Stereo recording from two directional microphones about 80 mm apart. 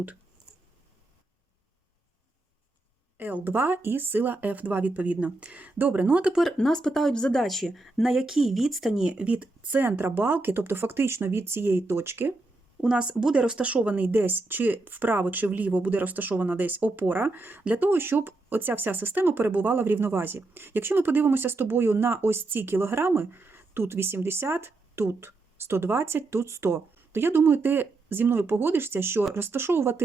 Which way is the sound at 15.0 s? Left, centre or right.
Right.